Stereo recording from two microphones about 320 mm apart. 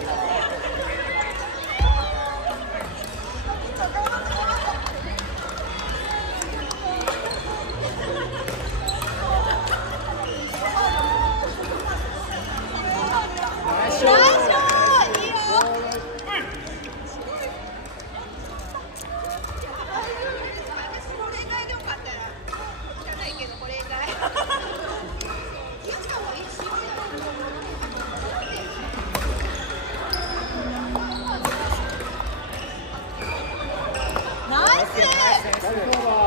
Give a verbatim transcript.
ナイス。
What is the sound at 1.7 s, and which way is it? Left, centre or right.
Crowd, centre.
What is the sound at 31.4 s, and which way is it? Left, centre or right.
Music, centre.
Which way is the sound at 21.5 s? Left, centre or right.
Centre.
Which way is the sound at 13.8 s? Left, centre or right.
Left.